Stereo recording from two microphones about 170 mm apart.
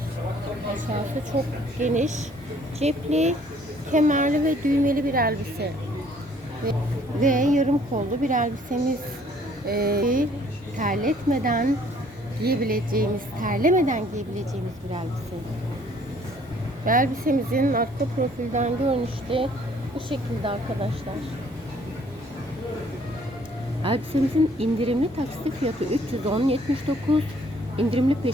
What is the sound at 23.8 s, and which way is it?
Speech, 35° right (ahead or behind).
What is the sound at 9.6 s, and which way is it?
A woman's voice, 65° right (ahead or behind).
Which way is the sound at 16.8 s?
55° right (ahead or behind).